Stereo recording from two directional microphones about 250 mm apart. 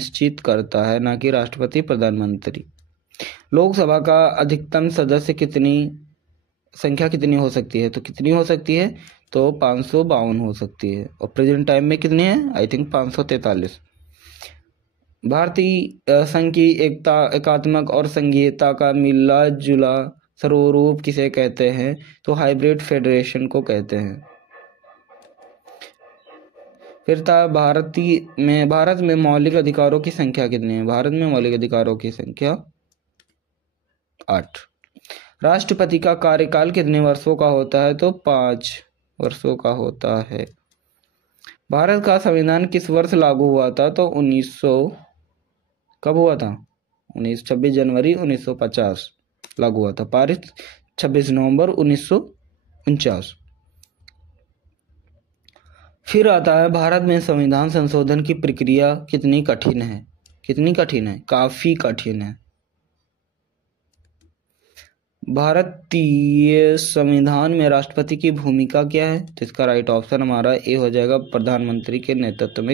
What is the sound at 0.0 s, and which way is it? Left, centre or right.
Speech, right.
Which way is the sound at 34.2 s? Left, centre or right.
Right.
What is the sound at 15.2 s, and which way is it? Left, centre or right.
Speech, right.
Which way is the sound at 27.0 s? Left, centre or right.
Right.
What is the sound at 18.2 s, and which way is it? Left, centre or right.
Speech, right.